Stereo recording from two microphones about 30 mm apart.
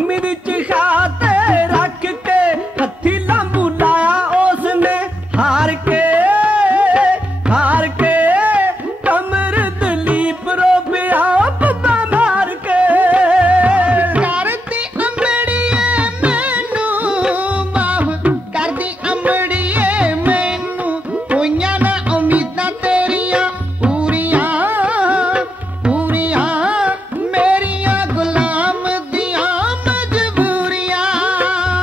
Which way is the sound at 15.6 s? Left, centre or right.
Right.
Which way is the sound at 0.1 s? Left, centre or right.
Right.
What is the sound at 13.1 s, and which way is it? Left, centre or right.
Music, right.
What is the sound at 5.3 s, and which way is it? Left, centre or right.
Music, right.